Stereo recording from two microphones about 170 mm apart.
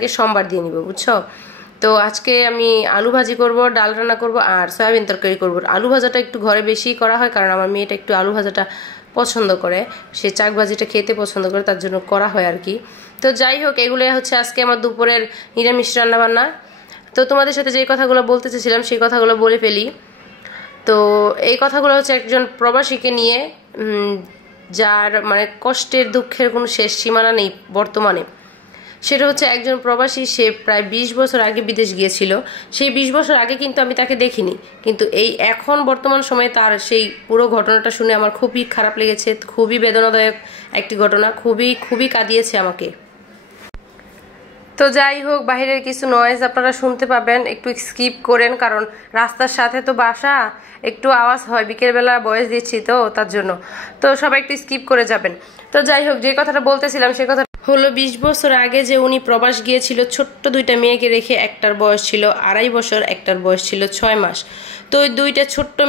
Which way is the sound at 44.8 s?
5° left (ahead or behind).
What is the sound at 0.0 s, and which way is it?
Speech, 15° left (ahead or behind).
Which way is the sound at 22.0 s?
20° left (ahead or behind).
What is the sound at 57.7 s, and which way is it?
Speech, 55° left (ahead or behind).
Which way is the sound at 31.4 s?
40° left (ahead or behind).